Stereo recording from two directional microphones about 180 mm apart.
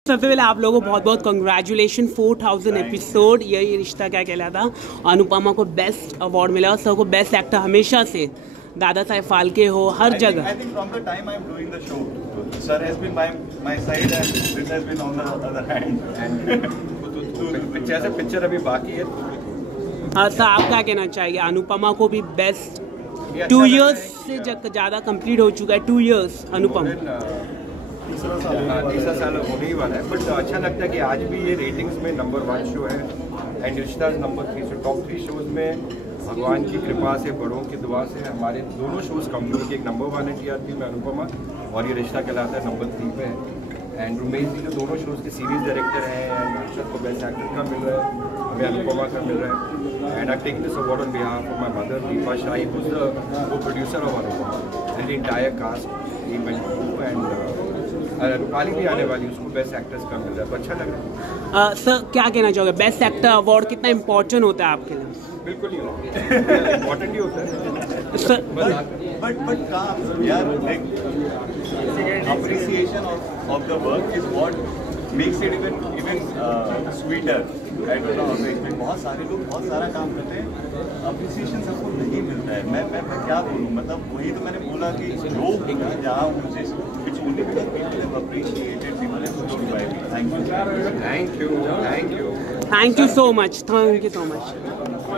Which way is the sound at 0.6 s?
30° right (ahead or behind).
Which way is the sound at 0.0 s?
10° right (ahead or behind).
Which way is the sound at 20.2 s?
20° right (ahead or behind).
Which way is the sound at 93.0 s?
40° right (ahead or behind).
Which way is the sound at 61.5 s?
15° right (ahead or behind).